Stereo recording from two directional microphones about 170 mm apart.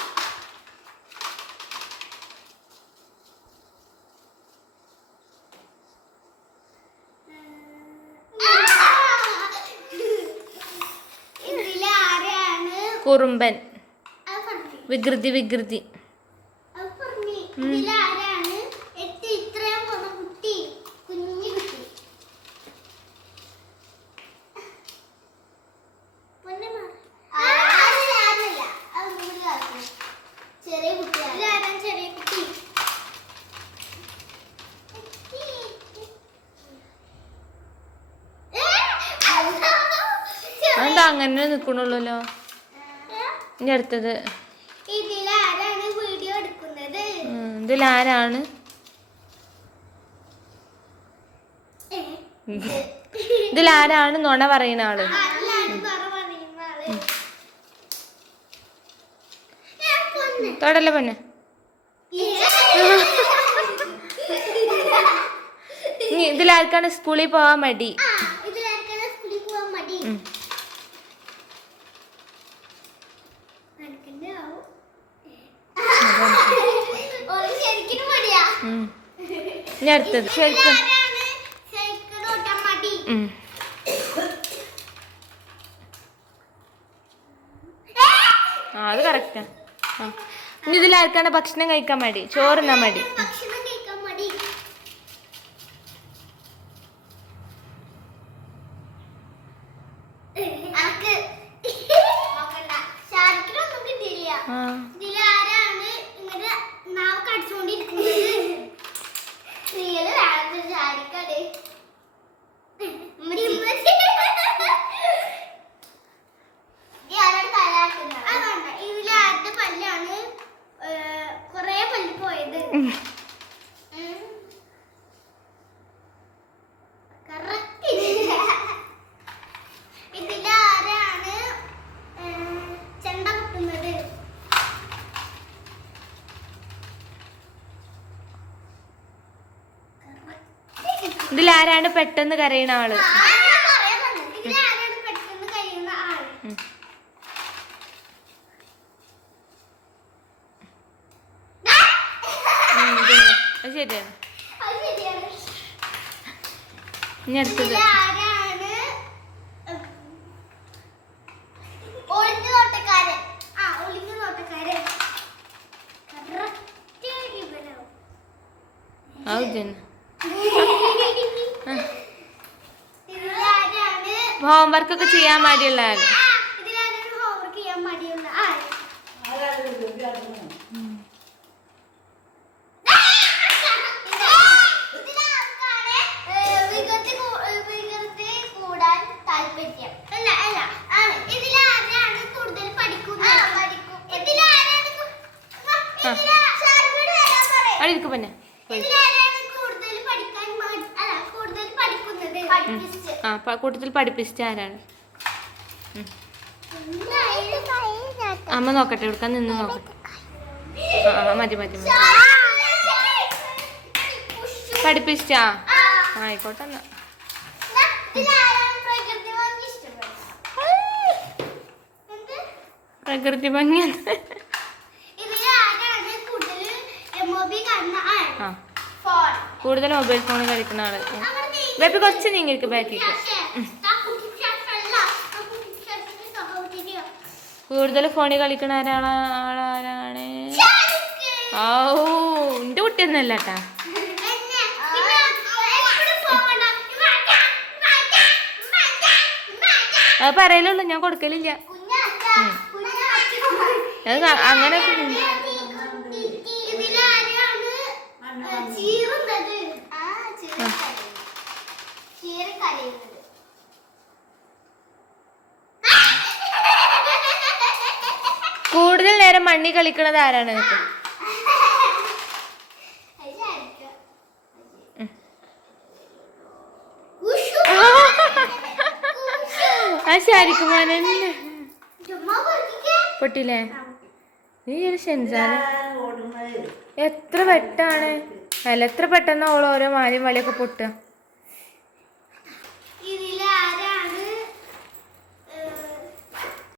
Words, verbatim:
കുറുമ്പൻ. വികൃതി വികൃതി. അതെന്താ അങ്ങനെ നിക്കണുള്ളൂല്ലോ? ഇനി അടുത്തത് ഇതിലാരാണ്? ഇതിലാരാണ് നുണ പറയുന്ന ആള്? തൊടല്ലേ പൊന്നെ. ഇതിലാർക്കാണ് സ്കൂളിൽ പോവാൻ മടി? അടുത്തത് ശരിക്കും ആ അത് കറക്റ്റാ. ഇനി ഇതിലാർക്കാണ് ഭക്ഷണം കഴിക്കാൻ മടി? ചോറുന്നാൻ മടി? ഇതിലാരാണ് പെട്ടെന്ന് കരയുന്ന ആള്? ശരിയാണ്. ഇനി അടുത്തത് ഹോംവർക്ക് ഒക്കെ ചെയ്യാൻ മടിയുള്ള ആള്. പിന്നെ ആ കൂട്ടത്തിൽ പഠിപ്പിച്ച ആരാണ്? അമ്മ നോക്കട്ടെ, എടുക്കാൻ നിന്ന് നോക്കട്ടെ. ആ മതി മതി മതി പഠിപ്പിച്ച ആയിക്കോട്ടെ. എന്നാ പ്രകൃതി ഭംഗി കൂടുതൽ മൊബൈൽ ഫോണിൽ കളിക്കുന്ന ആള്. ബേബി കുറച്ച് നീങ്ങിരിക്കും ബാക്കിക്ക്. കൂടുതൽ ഫോണിൽ കളിക്കുന്ന ആരാണ്? ആളാരാണ്? ഓ എന്റെ കുട്ടിയൊന്നല്ല കേട്ടാ. അത് പറയലുള്ളൂ, ഞാൻ കൊടുക്കലില്ല. അത് അങ്ങനെ കൂടുതൽ നേരം മണ്ണി കളിക്കണത് ആരാണ്? ആ ശരിക്കും പൊട്ടില്ലേ? ഈ ഒരു ഷെൻസാന എത്ര പെട്ടാണ് അല്ല, എത്ര പെട്ടെന്ന് ഓളോ ഓരോ മാലിയും വളിയൊക്കെ പൊട്ടുക.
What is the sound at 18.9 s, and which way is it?
Child singing, centre (ahead or behind).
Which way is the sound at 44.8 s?
Centre (ahead or behind).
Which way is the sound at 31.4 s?
Centre (ahead or behind).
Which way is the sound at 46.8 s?
Centre (ahead or behind).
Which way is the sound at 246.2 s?
5° right (ahead or behind).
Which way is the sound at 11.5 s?
Centre (ahead or behind).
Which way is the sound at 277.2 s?
5° right (ahead or behind).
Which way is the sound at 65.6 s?
Centre (ahead or behind).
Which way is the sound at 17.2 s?
Centre (ahead or behind).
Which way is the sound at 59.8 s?
Centre (ahead or behind).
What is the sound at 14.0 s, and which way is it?
Babbling, centre (ahead or behind).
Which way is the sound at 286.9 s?
10° left (ahead or behind).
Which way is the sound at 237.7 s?
5° right (ahead or behind).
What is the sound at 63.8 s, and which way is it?
Laughter, 5° left (ahead or behind).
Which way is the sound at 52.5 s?
Centre (ahead or behind).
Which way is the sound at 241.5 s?
Centre (ahead or behind).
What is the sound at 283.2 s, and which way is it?
A woman's voice, 20° left (ahead or behind).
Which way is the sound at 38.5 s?
Centre (ahead or behind).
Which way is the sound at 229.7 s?
10° right (ahead or behind).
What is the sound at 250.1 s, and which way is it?
Speech, 10° right (ahead or behind).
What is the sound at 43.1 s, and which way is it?
Babbling, centre (ahead or behind).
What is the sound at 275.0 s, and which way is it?
Speech, 10° right (ahead or behind).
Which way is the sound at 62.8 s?
5° left (ahead or behind).